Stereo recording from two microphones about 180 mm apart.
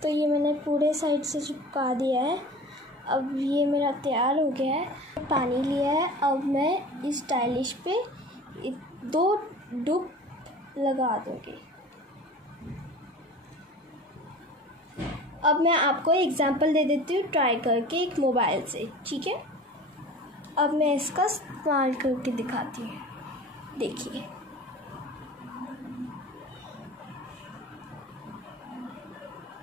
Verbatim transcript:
तो ये मैंने पूरे साइड से चिपका दिया है। अब ये मेरा तैयार हो गया है। पानी लिया है, अब मैं इस स्टाइलिश पे दो डुब लगा दूँगी। अब मैं आपको एग्जांपल दे देती हूँ ट्राई करके एक मोबाइल से, ठीक है। अब मैं इसका इस्तेमाल करके दिखाती हूँ, देखिए।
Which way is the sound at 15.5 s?
25° right (ahead or behind).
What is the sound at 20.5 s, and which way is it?
A woman's voice, 30° right (ahead or behind).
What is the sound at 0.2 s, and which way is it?
A child's voice, 20° right (ahead or behind).